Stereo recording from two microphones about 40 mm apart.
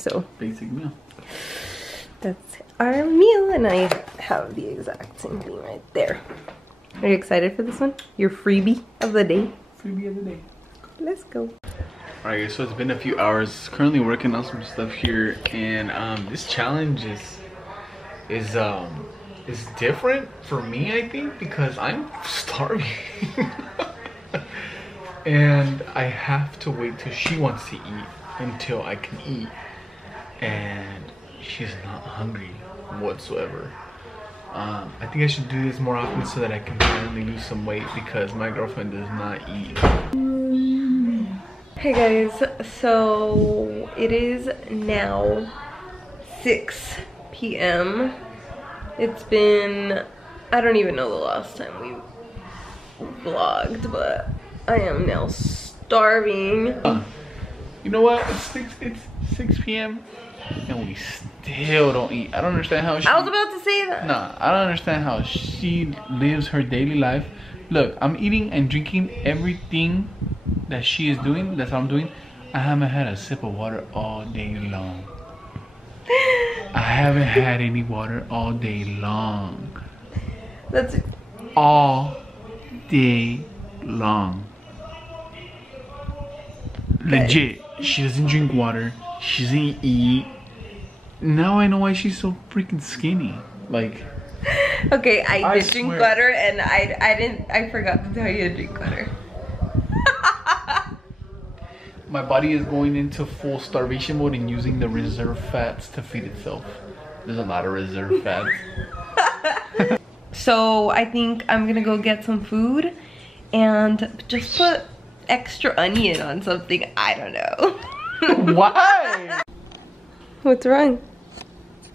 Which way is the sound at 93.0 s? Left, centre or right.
Centre.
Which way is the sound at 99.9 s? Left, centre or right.
Centre.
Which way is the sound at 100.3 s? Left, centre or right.
Centre.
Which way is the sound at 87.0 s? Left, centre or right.
Centre.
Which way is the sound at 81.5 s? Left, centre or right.
Centre.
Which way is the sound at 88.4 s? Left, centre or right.
Centre.